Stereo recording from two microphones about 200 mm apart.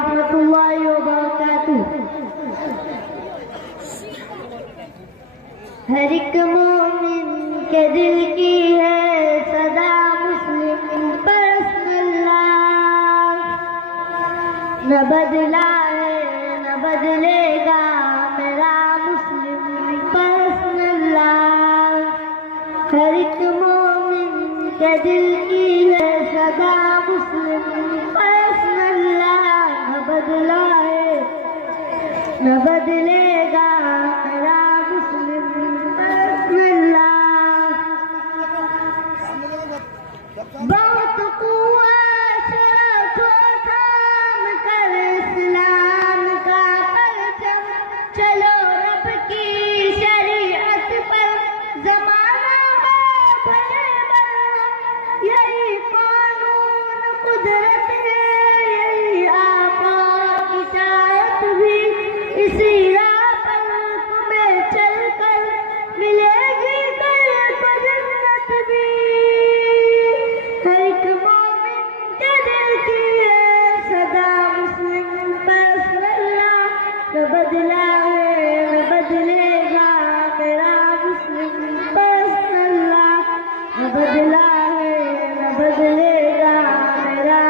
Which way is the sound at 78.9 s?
40° right (ahead or behind).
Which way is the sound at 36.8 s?
50° right (ahead or behind).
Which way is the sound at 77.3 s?
45° right (ahead or behind).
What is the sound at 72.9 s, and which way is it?
Music, 45° right (ahead or behind).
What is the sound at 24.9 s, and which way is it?
Child singing, 35° right (ahead or behind).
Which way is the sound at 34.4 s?
45° right (ahead or behind).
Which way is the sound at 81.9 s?
40° right (ahead or behind).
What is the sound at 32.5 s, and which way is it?
Child singing, 40° right (ahead or behind).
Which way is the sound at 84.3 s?
40° right (ahead or behind).